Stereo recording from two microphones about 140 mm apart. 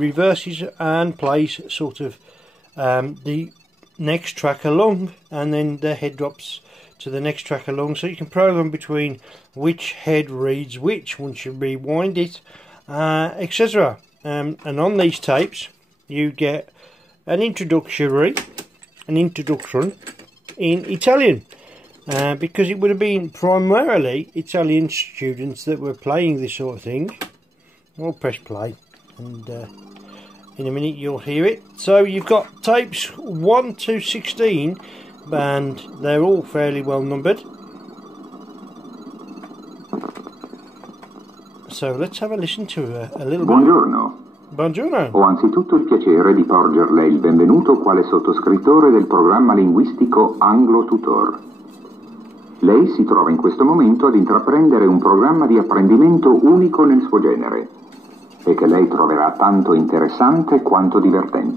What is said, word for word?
reverses and plays sort of um, the next track along, and then the head drops to the next track along, so you can program between which head reads which once you rewind it, uh, et cetera. Um, and on these tapes you get an introductory, an introduction in Italian, uh, because it would have been primarily Italian students that were playing this sort of thing. I'll press play, and uh, in a minute you'll hear it. So you've got tapes one to sixteen, and they're all fairly well numbered. So let's have a listen to a, a little Buongiorno. bit. Buongiorno. Ho anzitutto il piacere di porgerle il benvenuto quale sottoscrittore del programma linguistico Anglo Tutor. Lei si trova in questo momento ad intraprendere un programma di apprendimento unico nel suo genere e che lei troverà tanto interessante quanto divertente.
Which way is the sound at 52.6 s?
25° right (ahead or behind).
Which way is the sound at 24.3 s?
20° right (ahead or behind).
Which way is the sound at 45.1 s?
25° right (ahead or behind).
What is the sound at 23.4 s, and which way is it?
Speech, 25° left (ahead or behind).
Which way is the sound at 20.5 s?
5° right (ahead or behind).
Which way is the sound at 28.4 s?
25° left (ahead or behind).